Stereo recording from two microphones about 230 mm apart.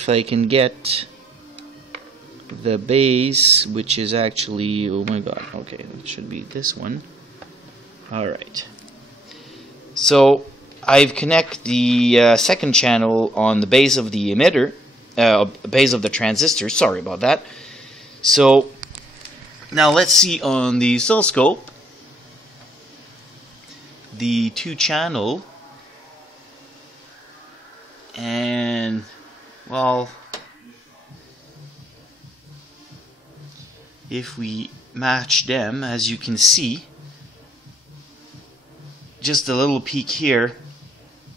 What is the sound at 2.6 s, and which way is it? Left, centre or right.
Speech, right.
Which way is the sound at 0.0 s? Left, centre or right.
Right.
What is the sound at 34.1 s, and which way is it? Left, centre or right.
Speech, centre.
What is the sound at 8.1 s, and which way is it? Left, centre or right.
Speech, right.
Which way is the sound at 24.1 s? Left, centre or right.
Centre.